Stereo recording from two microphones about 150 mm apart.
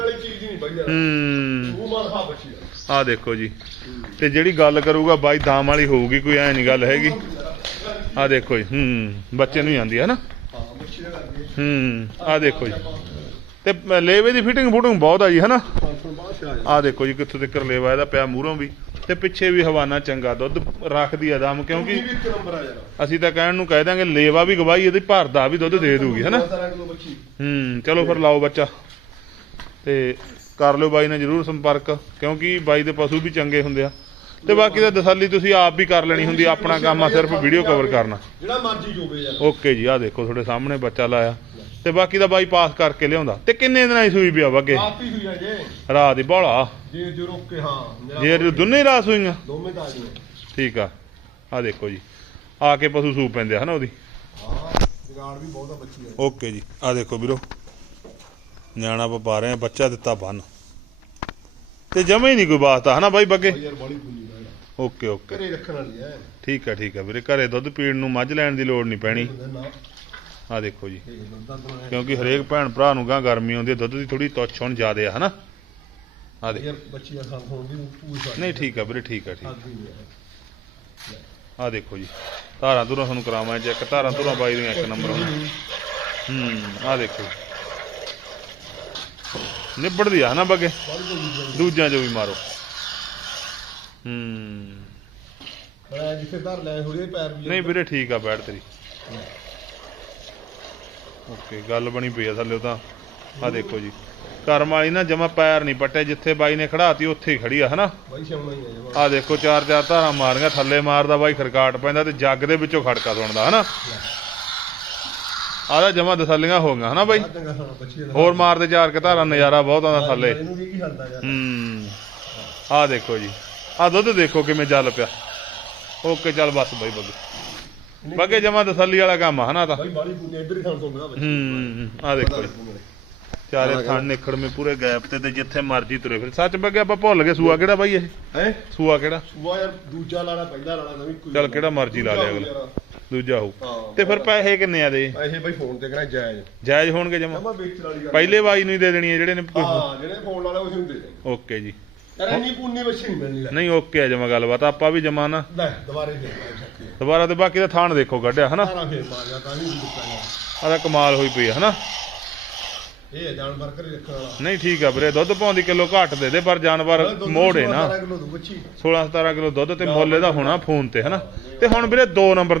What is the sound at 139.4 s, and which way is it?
A man's voice, 25° left (ahead or behind).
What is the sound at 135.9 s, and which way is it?
Speech, 10° left (ahead or behind).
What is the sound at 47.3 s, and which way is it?
A man's voice, 25° left (ahead or behind).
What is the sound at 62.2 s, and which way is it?
A man's voice, centre (ahead or behind).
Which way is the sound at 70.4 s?
5° left (ahead or behind).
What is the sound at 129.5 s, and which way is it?
Speech, 10° left (ahead or behind).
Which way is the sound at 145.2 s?
70° left (ahead or behind).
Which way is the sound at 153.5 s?
10° left (ahead or behind).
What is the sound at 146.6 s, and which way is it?
Speech, 10° left (ahead or behind).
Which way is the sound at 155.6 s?
25° left (ahead or behind).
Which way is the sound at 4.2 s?
30° left (ahead or behind).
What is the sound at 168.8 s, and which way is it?
A man's voice, 15° left (ahead or behind).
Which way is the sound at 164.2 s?
5° left (ahead or behind).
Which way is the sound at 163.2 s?
20° left (ahead or behind).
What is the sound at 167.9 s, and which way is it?
Speech, 25° left (ahead or behind).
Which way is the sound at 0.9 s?
20° left (ahead or behind).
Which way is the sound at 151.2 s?
10° left (ahead or behind).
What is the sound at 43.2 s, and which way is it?
A man's voice, 10° left (ahead or behind).